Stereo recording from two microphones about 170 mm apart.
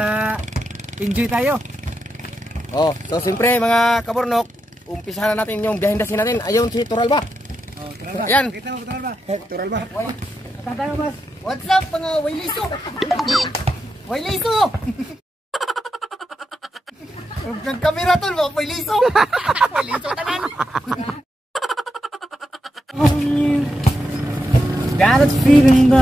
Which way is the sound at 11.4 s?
Centre (ahead or behind).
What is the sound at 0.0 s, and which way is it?
Vehicle, 10° right (ahead or behind).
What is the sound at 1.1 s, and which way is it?
Speech, 5° right (ahead or behind).